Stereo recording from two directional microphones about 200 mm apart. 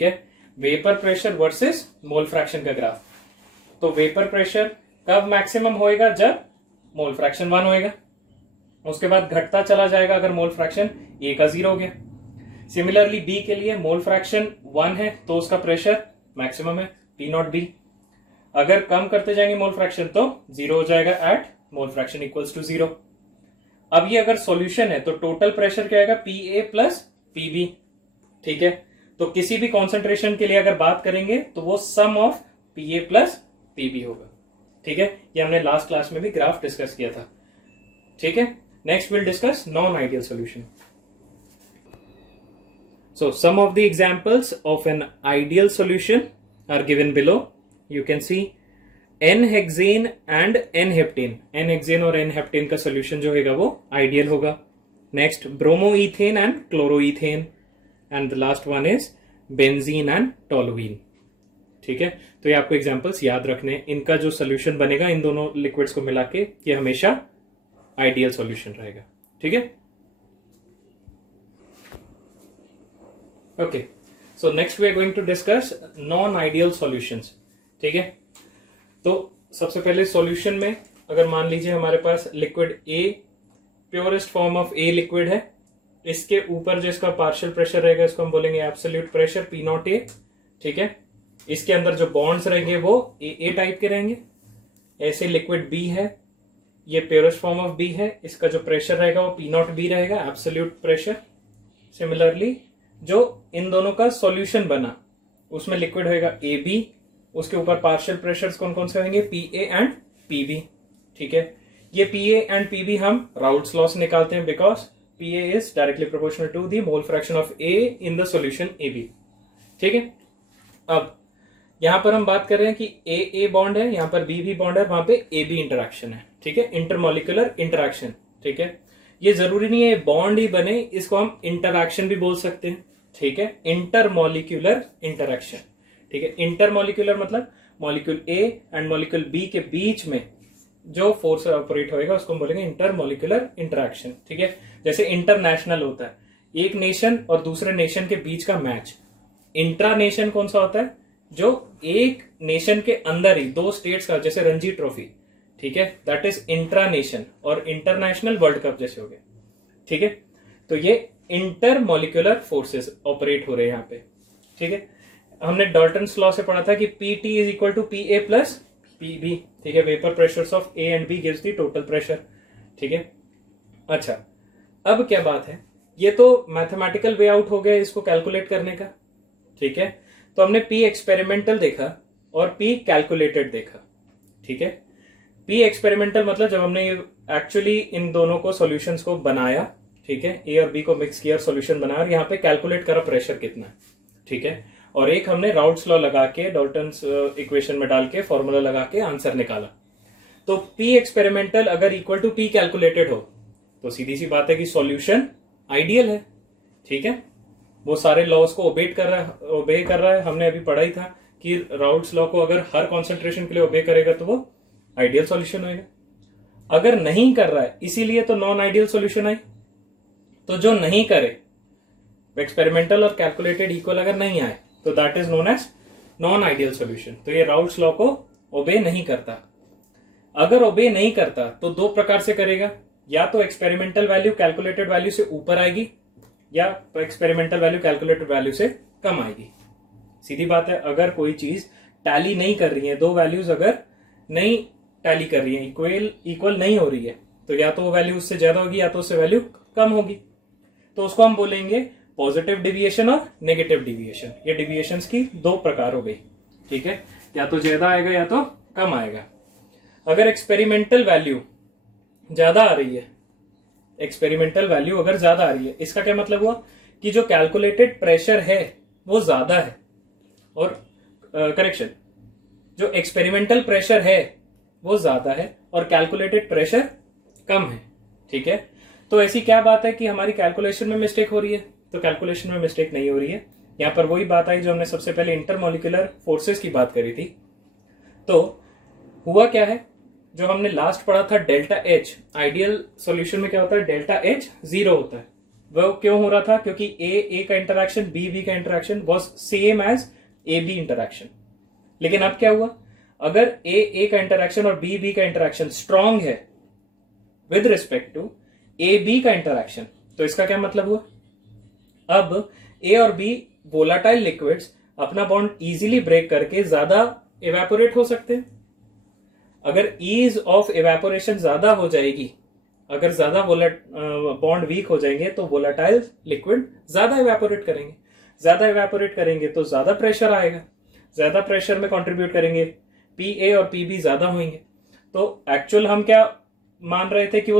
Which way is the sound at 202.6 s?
30° right (ahead or behind).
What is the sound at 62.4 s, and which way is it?
Speech, 35° right (ahead or behind).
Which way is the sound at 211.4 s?
35° right (ahead or behind).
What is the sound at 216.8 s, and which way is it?
Speech, 25° right (ahead or behind).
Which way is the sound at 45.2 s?
35° right (ahead or behind).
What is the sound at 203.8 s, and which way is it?
Speech, 40° right (ahead or behind).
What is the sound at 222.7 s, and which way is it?
Speech, 25° right (ahead or behind).